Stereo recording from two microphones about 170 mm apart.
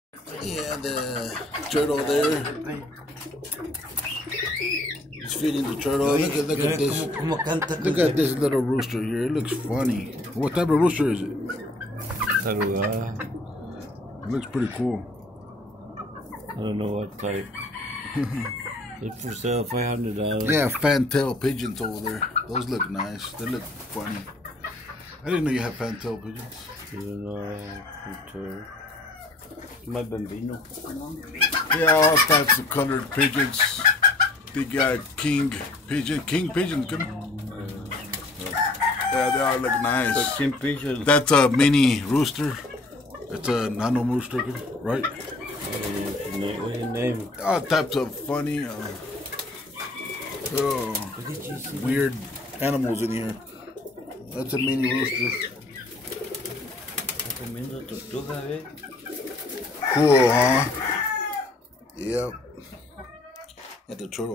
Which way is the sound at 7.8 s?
10° right (ahead or behind).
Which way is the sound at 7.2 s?
25° right (ahead or behind).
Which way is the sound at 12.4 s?
60° right (ahead or behind).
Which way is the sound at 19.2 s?
40° right (ahead or behind).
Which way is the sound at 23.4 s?
Centre (ahead or behind).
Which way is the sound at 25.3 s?
5° right (ahead or behind).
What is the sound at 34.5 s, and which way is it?
Speech, 5° left (ahead or behind).